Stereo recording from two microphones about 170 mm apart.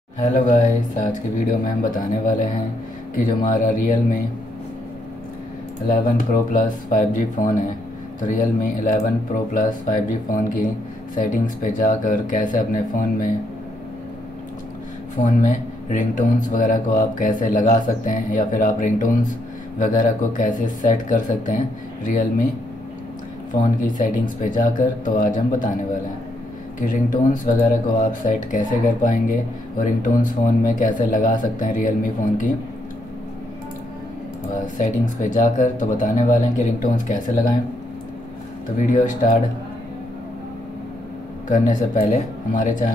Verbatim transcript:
Hello guys, आज के video में हम बताने वाले हैं कि जो हमारा Realme eleven Pro Plus five G phone है, तो Realme eleven Pro Plus five G phone की सेटिंग्स पे जाकर कैसे अपने फ़ोन में फ़ोन में रिंगटोन्स वगैरह को आप कैसे लगा सकते हैं या फिर आप रिंगटोन्स वगैरह को कैसे सेट कर सकते हैं Realme फ़ोन की सेटिंग्स पे जाकर। तो आज हम बताने वाले हैं कि रिंगटोन्स वगैरह को आप सेट कैसे कर पाएंगे और रिंगटोन्स फ़ोन में कैसे लगा सकते हैं Realme फ़ोन की सेटिंग्स पे जाकर। तो बताने वाले हैं कि रिंगटोन्स कैसे लगाएं। तो वीडियो स्टार्ट करने से पहले हमारे चैनल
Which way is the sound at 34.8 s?
50° left (ahead or behind).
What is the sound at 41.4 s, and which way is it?
Speech, 50° left (ahead or behind).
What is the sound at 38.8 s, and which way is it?
Speech, 50° left (ahead or behind).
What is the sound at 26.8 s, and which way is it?
Speech, 50° left (ahead or behind).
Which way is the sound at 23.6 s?
50° left (ahead or behind).